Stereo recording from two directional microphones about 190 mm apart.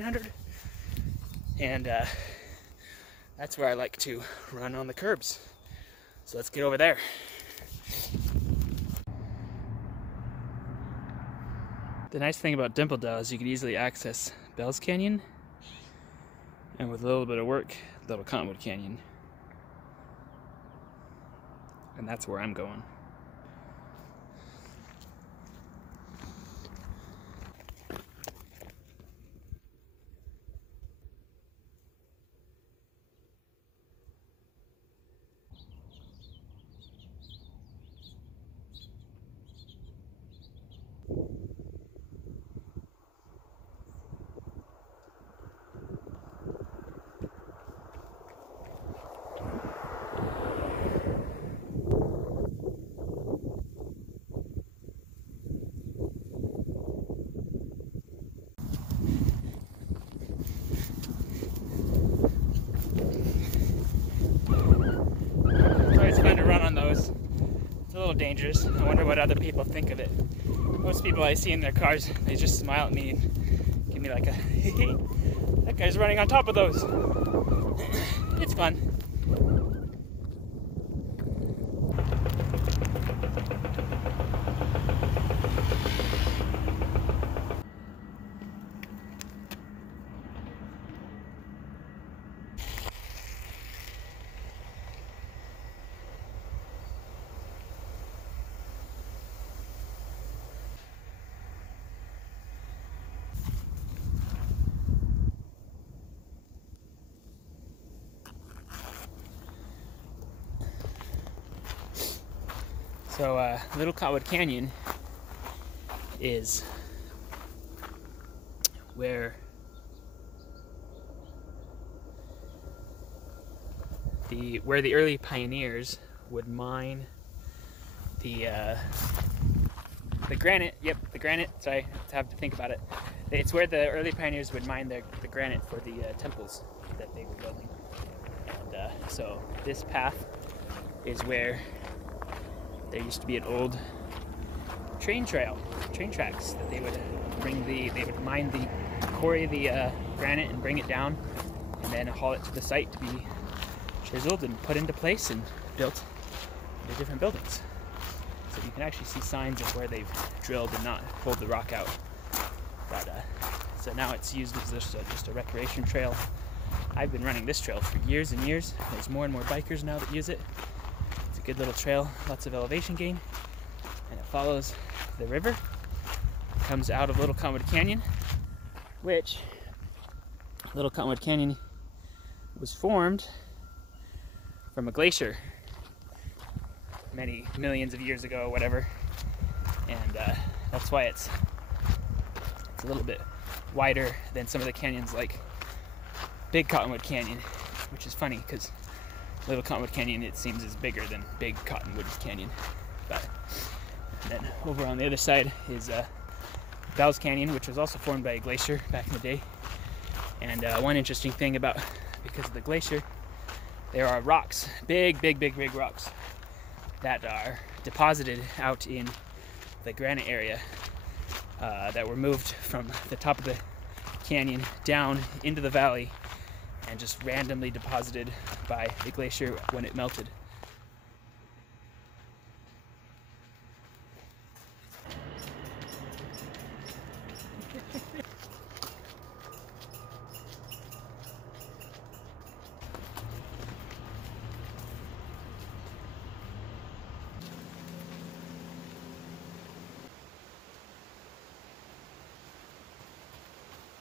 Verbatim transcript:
hundred, and uh, that's where I like to run on the curbs. So let's get over there. The nice thing about Dimple Dell is you can easily access Bell's Canyon, and with a little bit of work, Little Cottonwood Canyon. And that's where I'm going. It's a little dangerous. I wonder what other people think of it. Most people I see in their cars, they just smile at me and give me like a that guy's running on top of those. It's fun. So uh, Little Cottonwood Canyon is where the where the early pioneers would mine the uh, the granite. Yep, the granite. Sorry, I have to think about it. It's where the early pioneers would mine the the granite for the uh, temples that they were building. And uh, so this path is where there used to be an old train trail, train tracks that they would bring the, they would mine the, quarry the uh, granite and bring it down, and then haul it to the site to be chiseled and put into place and built into different buildings. So you can actually see signs of where they've drilled and not pulled the rock out. But uh, so now it's used as just a, just a recreation trail. I've been running this trail for years and years. There's more and more bikers now that use it. Good little trail, lots of elevation gain, and it follows the river. It comes out of Little Cottonwood Canyon, which Little Cottonwood Canyon was formed from a glacier many millions of years ago, whatever, and uh, that's why it's it's a little bit wider than some of the canyons like Big Cottonwood Canyon, which is funny because Little Cottonwood Canyon, it seems, is bigger than Big Cottonwood Canyon. But and then over on the other side is uh, Bell's Canyon, which was also formed by a glacier back in the day. And uh, one interesting thing about, because of the glacier, there are rocks, big, big, big, big rocks that are deposited out in the granite area uh, that were moved from the top of the canyon down into the valley and just randomly deposited by the glacier when it melted.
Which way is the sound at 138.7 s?
Centre (ahead or behind).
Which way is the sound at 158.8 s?
5° left (ahead or behind).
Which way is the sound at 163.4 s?
5° left (ahead or behind).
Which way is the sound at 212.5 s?
10° left (ahead or behind).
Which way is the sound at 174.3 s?
5° left (ahead or behind).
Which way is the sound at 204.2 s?
20° right (ahead or behind).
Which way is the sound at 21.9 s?
5° left (ahead or behind).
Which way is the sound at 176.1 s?
10° left (ahead or behind).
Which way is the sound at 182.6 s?
20° right (ahead or behind).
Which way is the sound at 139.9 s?
5° right (ahead or behind).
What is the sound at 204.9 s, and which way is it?
Speech, 30° right (ahead or behind).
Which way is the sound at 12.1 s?
Centre (ahead or behind).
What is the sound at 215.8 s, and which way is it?
Speech, 10° left (ahead or behind).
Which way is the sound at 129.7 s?
10° right (ahead or behind).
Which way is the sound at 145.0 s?
Centre (ahead or behind).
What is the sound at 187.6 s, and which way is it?
Speech, centre (ahead or behind).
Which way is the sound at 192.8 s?
5° right (ahead or behind).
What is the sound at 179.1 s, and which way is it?
Speech, 20° right (ahead or behind).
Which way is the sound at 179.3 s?
40° right (ahead or behind).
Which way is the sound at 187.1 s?
15° right (ahead or behind).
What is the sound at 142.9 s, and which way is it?
Speech, centre (ahead or behind).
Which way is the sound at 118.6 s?
Centre (ahead or behind).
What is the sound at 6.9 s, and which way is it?
Speech, 25° left (ahead or behind).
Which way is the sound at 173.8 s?
15° left (ahead or behind).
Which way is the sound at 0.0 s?
5° right (ahead or behind).